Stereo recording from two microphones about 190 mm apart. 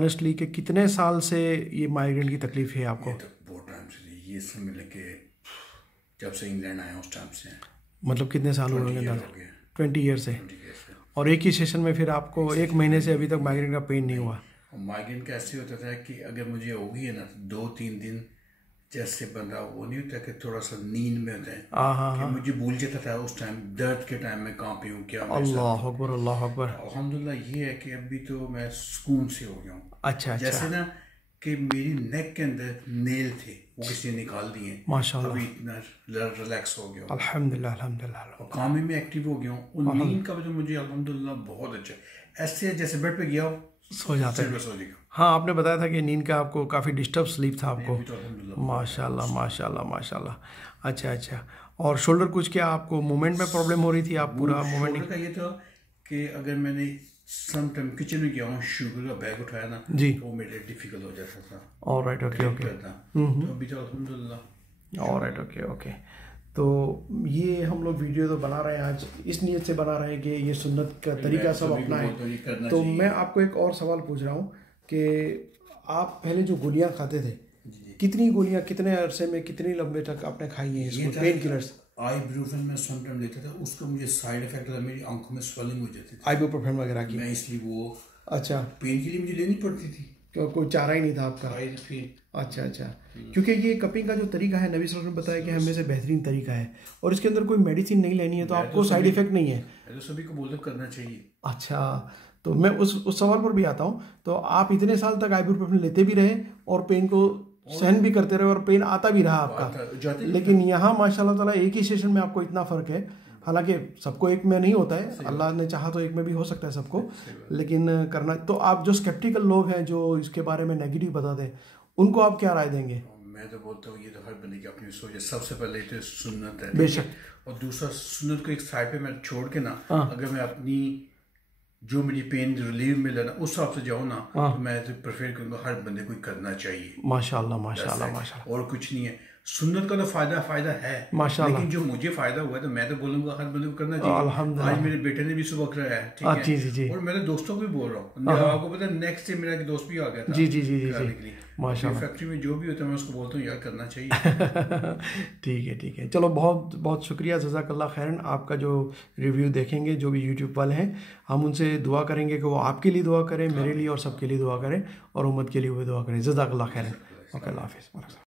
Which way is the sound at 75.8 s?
35° right (ahead or behind).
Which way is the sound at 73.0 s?
60° right (ahead or behind).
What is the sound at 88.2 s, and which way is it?
Speech, 20° right (ahead or behind).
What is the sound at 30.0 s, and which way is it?
Speech, centre (ahead or behind).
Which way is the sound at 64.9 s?
10° right (ahead or behind).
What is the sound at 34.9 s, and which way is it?
Speech, 5° left (ahead or behind).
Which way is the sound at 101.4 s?
25° right (ahead or behind).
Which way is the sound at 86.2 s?
Centre (ahead or behind).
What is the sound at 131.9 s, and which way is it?
A man's voice, centre (ahead or behind).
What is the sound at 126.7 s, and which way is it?
Speech, 20° right (ahead or behind).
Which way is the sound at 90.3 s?
55° right (ahead or behind).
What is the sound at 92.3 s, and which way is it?
Speech, 65° right (ahead or behind).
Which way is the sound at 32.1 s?
Centre (ahead or behind).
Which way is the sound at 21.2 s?
5° left (ahead or behind).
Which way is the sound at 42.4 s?
Centre (ahead or behind).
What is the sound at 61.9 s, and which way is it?
Speech, 5° right (ahead or behind).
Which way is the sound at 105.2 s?
30° right (ahead or behind).